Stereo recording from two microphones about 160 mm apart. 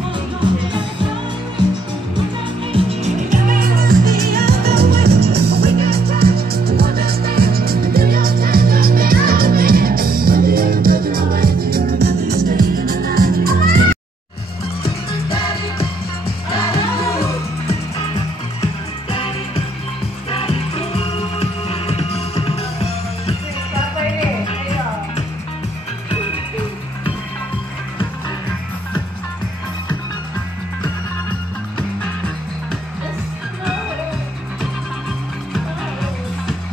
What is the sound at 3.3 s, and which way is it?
Music, 60° right (ahead or behind).